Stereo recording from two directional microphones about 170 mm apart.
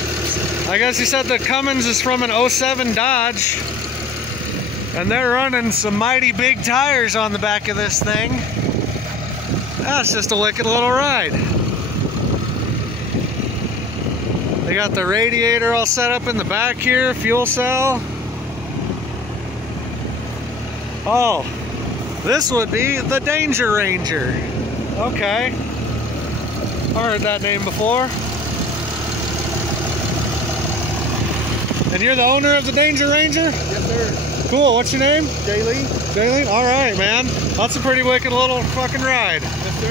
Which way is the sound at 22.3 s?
20° right (ahead or behind).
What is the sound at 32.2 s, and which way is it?
Speech, 65° right (ahead or behind).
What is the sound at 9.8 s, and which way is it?
Speech, 15° right (ahead or behind).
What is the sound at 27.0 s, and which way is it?
Speech, 15° left (ahead or behind).